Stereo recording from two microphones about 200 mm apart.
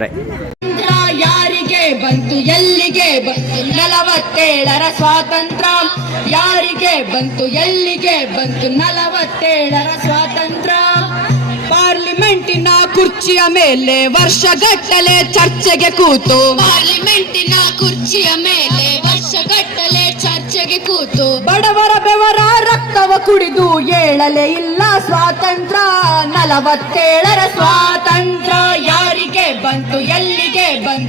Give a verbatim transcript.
ಯಾರಿಗೆ ಬಂತು ಎಲ್ಲಿಗೆ ಬಂತು ನಲವತ್ತೇಳರ ಸ್ವಾತಂತ್ರ್ಯ, ಯಾರಿಗೆ ಬಂತು ಎಲ್ಲಿಗೆ ಬಂತು ನಲವತ್ತೇಳರ ಸ್ವಾತಂತ್ರ್ಯ. ಪಾರ್ಲಿಮೆಂಟಿನ ಕುರ್ಚಿಯ ಮೇಲೆ ವರ್ಷಗಟ್ಟಲೆ ಚರ್ಚೆಗೆ ಕೂತು, ಪಾರ್ಲಿಮೆಂಟಿನ ಕುರ್ಚಿಯ ಮೇಲೆ ವರ್ಷಗಟ್ಟಲೆ ಚರ್ಚೆಗೆ ಕೂತು, ಬಡವರ ಬೆವರ ರಕ್ತವ ಕುಡಿದು ಏಳಲೇ ಇಲ್ಲ ಸ್ವಾತಂತ್ರ್ಯ, ನಲವತ್ತೇಳರ ಸ್ವಾತಂತ್ರ್ಯ. ಯಾರಿಗೆ ಬಂತು ಎಲ್ಲಿಗೆ ಬಂತು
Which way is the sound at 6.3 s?
35° left (ahead or behind).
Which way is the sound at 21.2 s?
40° left (ahead or behind).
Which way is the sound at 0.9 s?
60° left (ahead or behind).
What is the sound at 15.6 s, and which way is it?
Music, 45° left (ahead or behind).